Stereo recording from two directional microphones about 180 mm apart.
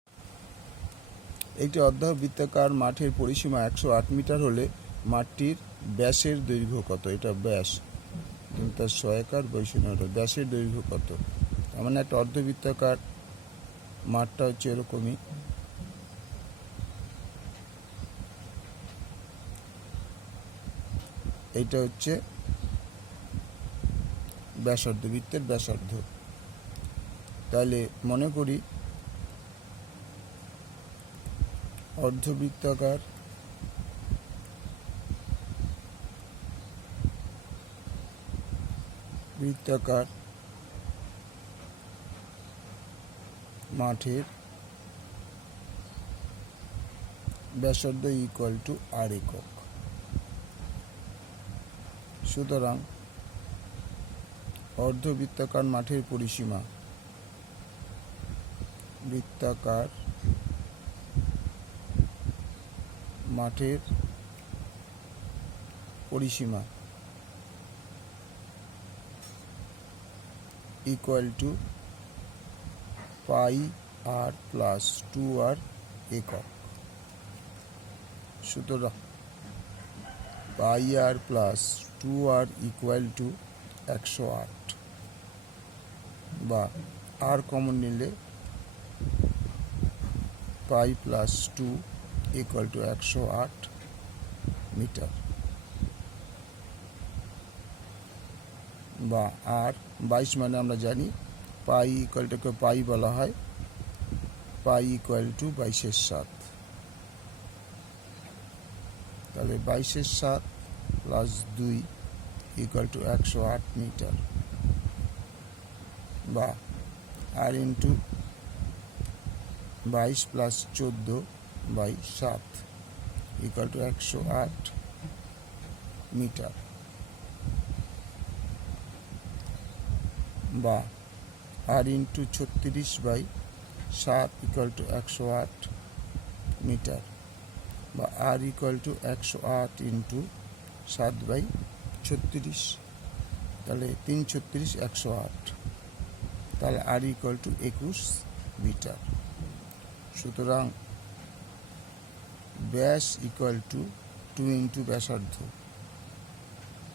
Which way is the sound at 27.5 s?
45° right (ahead or behind).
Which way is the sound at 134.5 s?
50° right (ahead or behind).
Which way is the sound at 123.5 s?
50° right (ahead or behind).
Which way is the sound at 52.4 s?
50° right (ahead or behind).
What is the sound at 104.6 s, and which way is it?
Speech, 50° right (ahead or behind).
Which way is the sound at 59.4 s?
50° right (ahead or behind).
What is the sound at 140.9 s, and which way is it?
Speech, 50° right (ahead or behind).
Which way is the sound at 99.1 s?
50° right (ahead or behind).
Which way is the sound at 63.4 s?
50° right (ahead or behind).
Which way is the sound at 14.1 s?
50° right (ahead or behind).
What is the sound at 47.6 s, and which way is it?
Speech, 50° right (ahead or behind).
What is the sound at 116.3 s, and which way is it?
Speech, 50° right (ahead or behind).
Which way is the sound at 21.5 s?
50° right (ahead or behind).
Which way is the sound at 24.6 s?
50° right (ahead or behind).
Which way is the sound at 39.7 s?
50° right (ahead or behind).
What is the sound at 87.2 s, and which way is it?
Speech, 50° right (ahead or behind).